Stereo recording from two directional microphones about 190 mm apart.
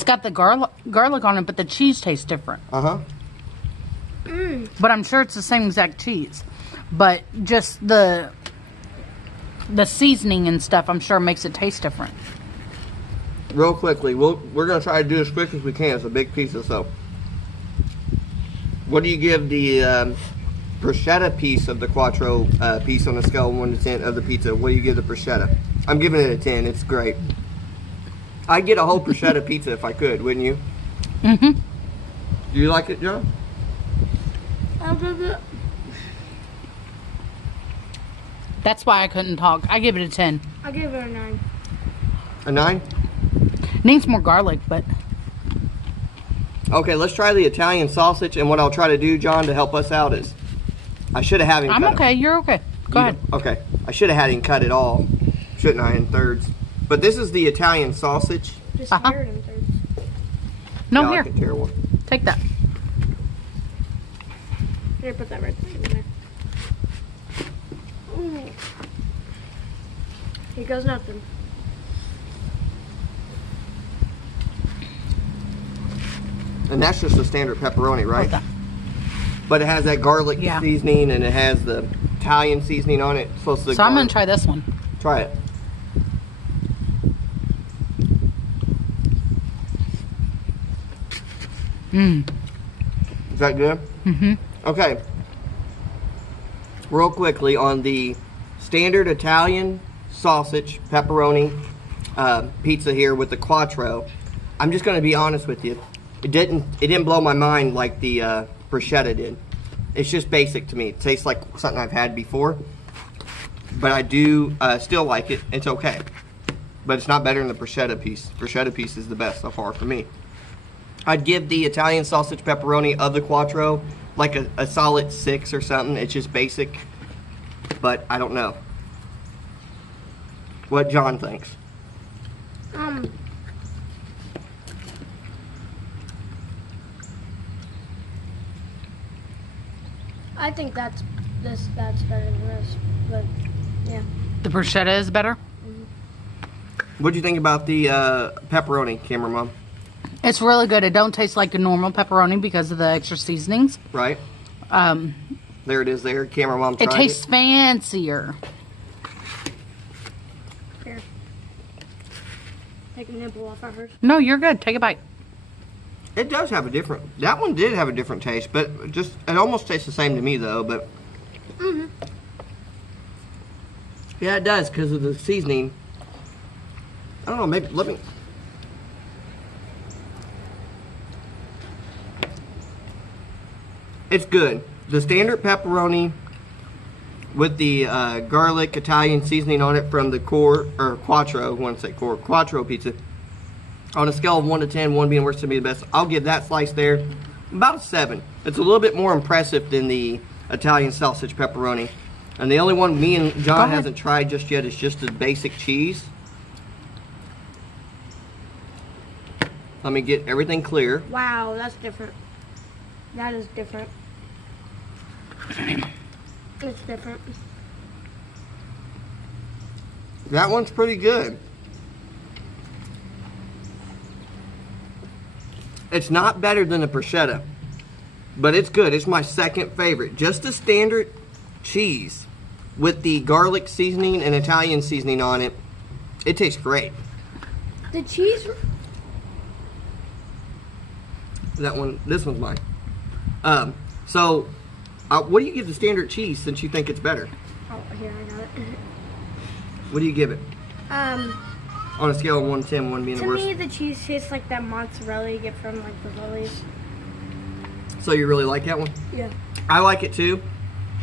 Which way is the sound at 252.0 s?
10° left (ahead or behind).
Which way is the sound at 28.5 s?
10° left (ahead or behind).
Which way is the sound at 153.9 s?
5° left (ahead or behind).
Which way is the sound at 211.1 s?
15° right (ahead or behind).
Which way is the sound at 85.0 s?
10° left (ahead or behind).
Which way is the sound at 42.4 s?
15° left (ahead or behind).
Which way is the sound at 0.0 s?
25° left (ahead or behind).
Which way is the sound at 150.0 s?
20° left (ahead or behind).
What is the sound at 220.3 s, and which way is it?
Speech, 15° left (ahead or behind).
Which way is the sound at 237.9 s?
15° right (ahead or behind).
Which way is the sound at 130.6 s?
10° left (ahead or behind).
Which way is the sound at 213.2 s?
15° right (ahead or behind).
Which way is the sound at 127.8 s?
10° left (ahead or behind).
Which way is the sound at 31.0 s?
35° left (ahead or behind).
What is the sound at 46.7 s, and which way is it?
Speech, 10° left (ahead or behind).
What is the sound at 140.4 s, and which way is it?
A woman's voice, 25° right (ahead or behind).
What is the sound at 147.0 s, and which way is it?
A man's voice, 10° left (ahead or behind).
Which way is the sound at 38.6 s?
30° left (ahead or behind).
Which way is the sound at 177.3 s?
15° left (ahead or behind).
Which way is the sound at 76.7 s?
15° left (ahead or behind).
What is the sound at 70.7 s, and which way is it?
Speech, 5° right (ahead or behind).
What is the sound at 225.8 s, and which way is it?
Speech, 5° left (ahead or behind).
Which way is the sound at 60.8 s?
5° left (ahead or behind).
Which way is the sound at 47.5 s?
10° left (ahead or behind).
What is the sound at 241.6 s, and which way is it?
Speech, 10° left (ahead or behind).